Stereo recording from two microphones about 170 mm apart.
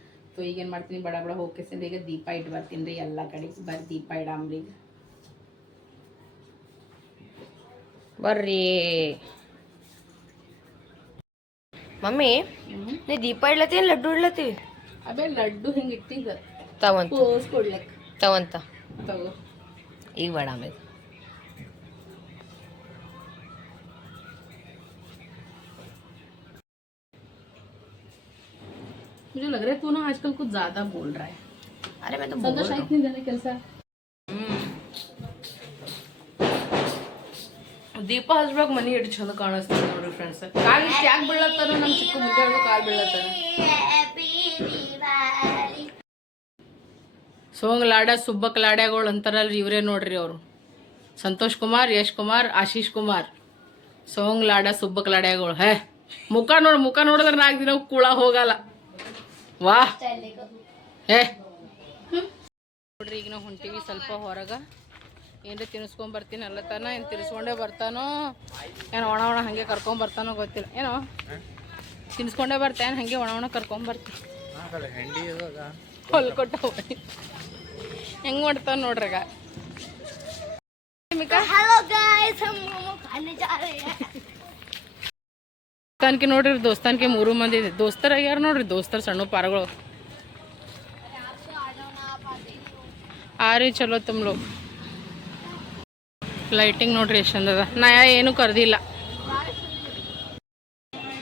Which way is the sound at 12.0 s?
Centre (ahead or behind).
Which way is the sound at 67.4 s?
20° right (ahead or behind).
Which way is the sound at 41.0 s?
25° left (ahead or behind).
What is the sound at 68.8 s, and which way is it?
Speech, 10° left (ahead or behind).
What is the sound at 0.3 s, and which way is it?
A woman's voice, 5° right (ahead or behind).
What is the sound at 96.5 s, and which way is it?
Speech, 5° right (ahead or behind).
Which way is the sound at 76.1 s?
5° left (ahead or behind).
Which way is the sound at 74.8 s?
25° right (ahead or behind).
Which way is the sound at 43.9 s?
85° right.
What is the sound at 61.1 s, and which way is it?
Speech, centre (ahead or behind).